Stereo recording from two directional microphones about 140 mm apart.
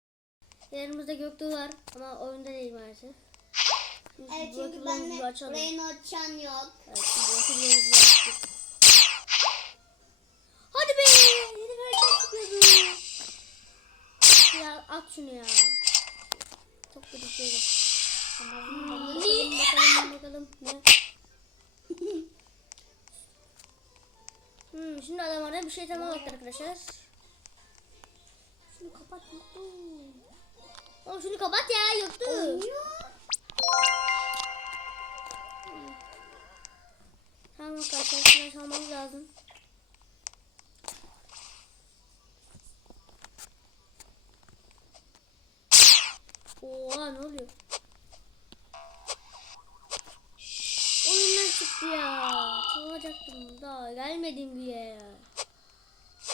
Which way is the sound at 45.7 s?
65° left (ahead or behind).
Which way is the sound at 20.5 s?
65° left (ahead or behind).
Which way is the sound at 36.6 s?
65° left (ahead or behind).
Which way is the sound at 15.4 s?
65° left (ahead or behind).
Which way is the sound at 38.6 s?
65° left (ahead or behind).